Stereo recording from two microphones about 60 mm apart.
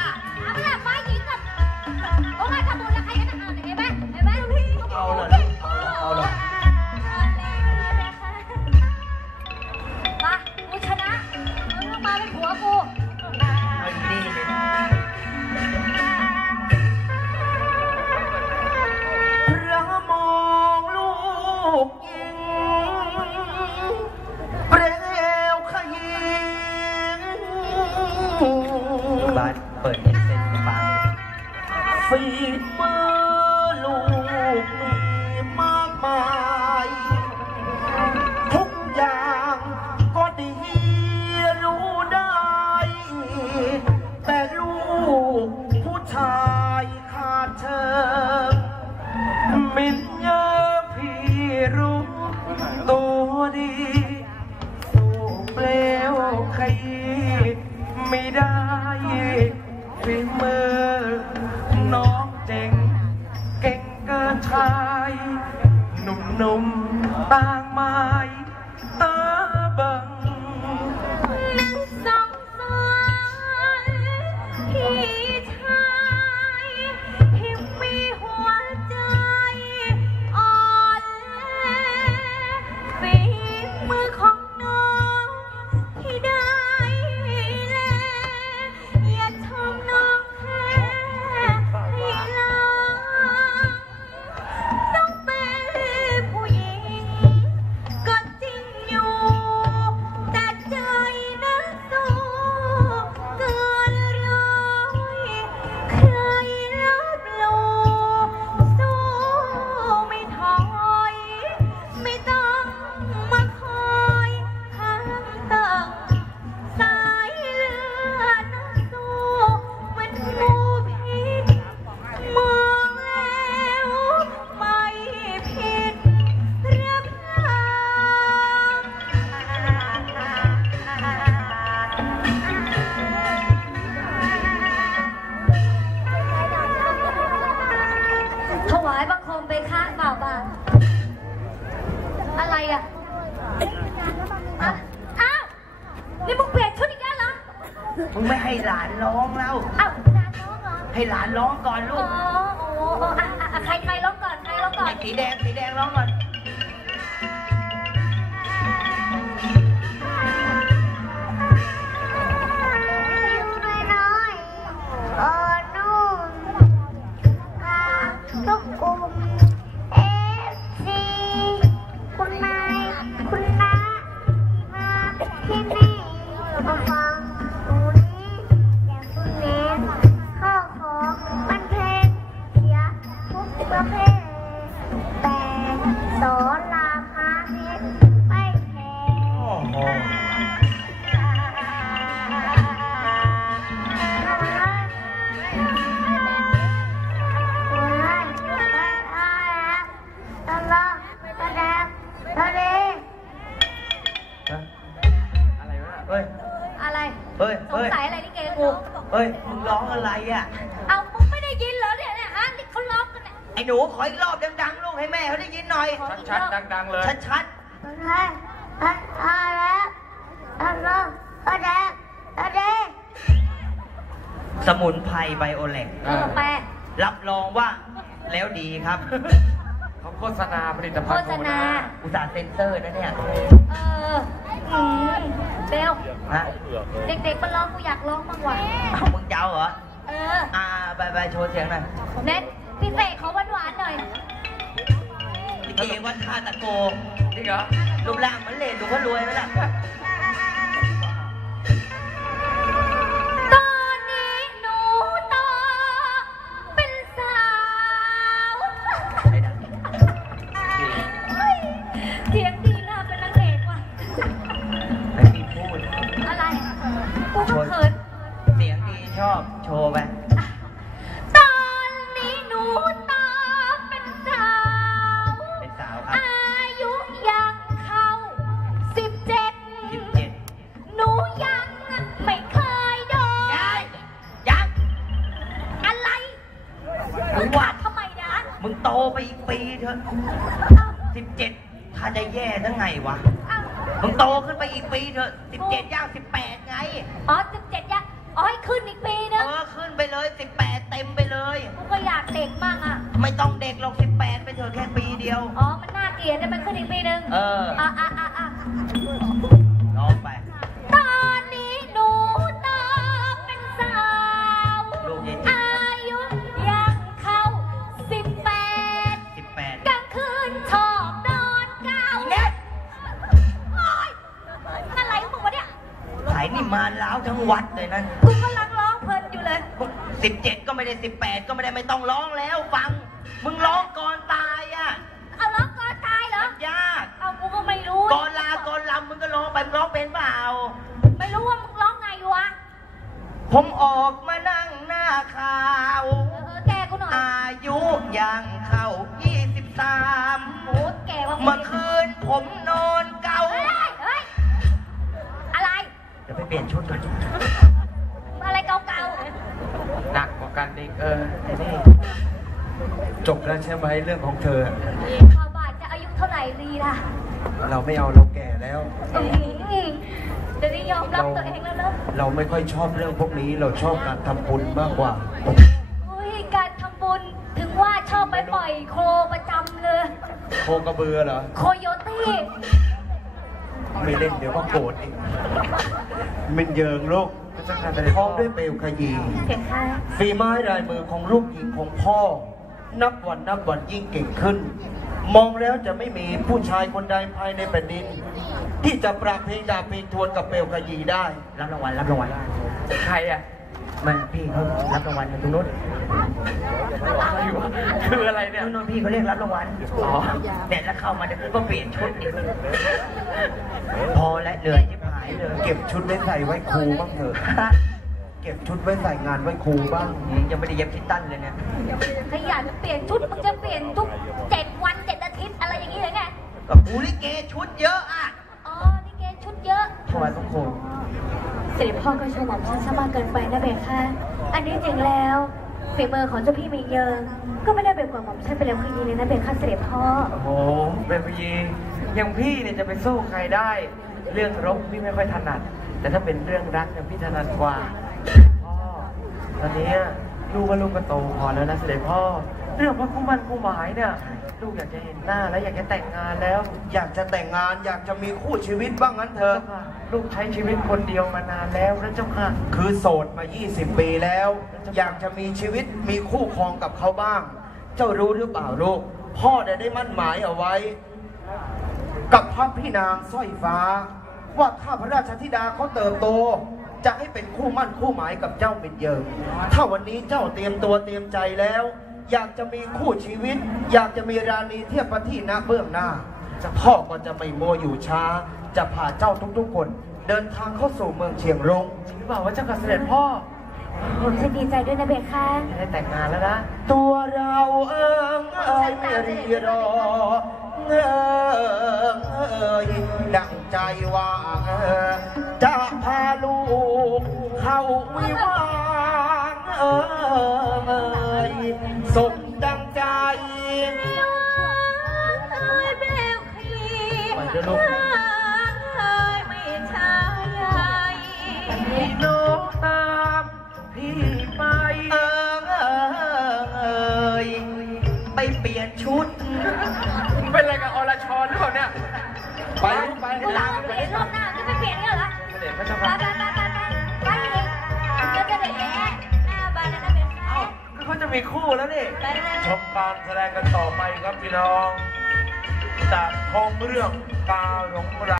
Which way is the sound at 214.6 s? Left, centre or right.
Centre.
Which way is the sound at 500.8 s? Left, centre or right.
Left.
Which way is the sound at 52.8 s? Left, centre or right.
Centre.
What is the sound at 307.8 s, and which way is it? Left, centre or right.
Snicker, centre.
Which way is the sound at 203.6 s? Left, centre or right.
Centre.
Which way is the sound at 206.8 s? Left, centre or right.
Left.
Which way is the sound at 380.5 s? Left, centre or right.
Left.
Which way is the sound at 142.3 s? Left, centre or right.
Centre.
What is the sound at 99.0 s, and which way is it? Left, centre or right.
Music, centre.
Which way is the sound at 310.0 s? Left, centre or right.
Centre.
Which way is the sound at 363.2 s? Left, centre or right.
Left.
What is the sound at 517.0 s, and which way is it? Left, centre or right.
Music, centre.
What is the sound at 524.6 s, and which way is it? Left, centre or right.
Music, left.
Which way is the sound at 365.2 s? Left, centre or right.
Centre.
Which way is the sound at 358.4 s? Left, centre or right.
Left.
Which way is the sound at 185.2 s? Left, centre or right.
Left.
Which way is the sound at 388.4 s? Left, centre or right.
Centre.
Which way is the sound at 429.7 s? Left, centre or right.
Left.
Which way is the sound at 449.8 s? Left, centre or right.
Centre.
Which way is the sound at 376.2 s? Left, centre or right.
Centre.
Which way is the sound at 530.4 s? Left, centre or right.
Centre.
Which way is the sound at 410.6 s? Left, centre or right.
Centre.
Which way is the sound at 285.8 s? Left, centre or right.
Centre.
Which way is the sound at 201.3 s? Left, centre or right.
Left.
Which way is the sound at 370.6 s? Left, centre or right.
Left.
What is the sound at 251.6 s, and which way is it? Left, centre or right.
Music, centre.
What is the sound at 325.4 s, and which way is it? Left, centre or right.
Chatter, centre.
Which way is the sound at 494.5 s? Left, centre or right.
Centre.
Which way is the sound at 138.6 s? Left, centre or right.
Centre.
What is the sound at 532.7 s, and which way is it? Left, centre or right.
Music, centre.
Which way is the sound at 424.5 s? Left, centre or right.
Left.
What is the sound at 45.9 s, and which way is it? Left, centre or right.
Music, left.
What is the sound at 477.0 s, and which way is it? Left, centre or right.
A man's voice, centre.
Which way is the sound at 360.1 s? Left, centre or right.
Left.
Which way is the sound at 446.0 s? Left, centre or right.
Centre.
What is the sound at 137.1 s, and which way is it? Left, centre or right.
Music, right.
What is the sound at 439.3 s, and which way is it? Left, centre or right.
A man's voice, centre.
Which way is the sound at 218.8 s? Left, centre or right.
Left.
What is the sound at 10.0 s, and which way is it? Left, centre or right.
Music, centre.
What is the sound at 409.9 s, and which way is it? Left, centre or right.
Speech, right.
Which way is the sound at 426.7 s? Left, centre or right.
Centre.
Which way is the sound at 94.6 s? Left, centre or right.
Centre.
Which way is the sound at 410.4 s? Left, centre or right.
Right.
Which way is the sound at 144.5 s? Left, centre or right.
Left.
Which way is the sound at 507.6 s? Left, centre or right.
Left.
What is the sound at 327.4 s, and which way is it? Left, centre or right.
Music, centre.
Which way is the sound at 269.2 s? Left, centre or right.
Left.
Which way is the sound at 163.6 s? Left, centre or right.
Centre.